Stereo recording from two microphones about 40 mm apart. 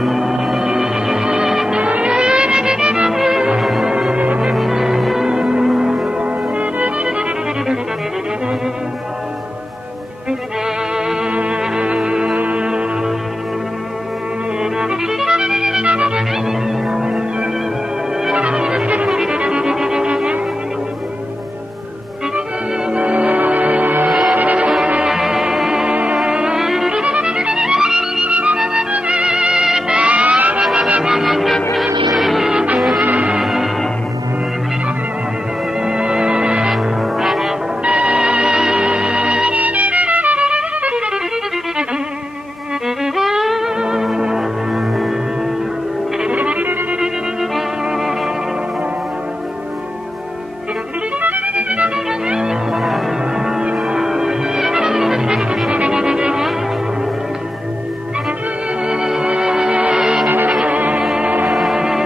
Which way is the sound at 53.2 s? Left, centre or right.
Centre.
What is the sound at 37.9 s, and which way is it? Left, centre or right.
Music, right.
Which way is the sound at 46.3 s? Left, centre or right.
Right.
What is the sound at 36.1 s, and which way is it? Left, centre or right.
Music, right.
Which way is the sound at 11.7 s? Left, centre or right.
Right.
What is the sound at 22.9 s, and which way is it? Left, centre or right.
Music, right.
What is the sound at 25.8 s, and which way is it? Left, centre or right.
Music, right.